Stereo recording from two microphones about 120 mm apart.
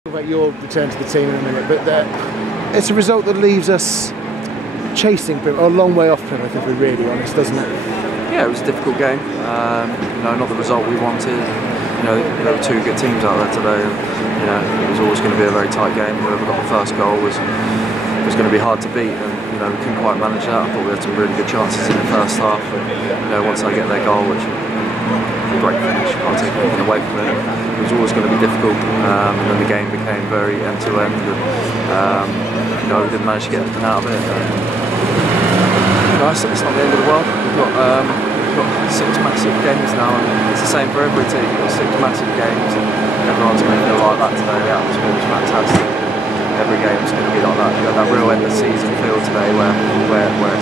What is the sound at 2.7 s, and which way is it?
Speech, 25° right (ahead or behind).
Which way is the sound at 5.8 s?
35° right (ahead or behind).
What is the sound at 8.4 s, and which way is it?
Speech, centre (ahead or behind).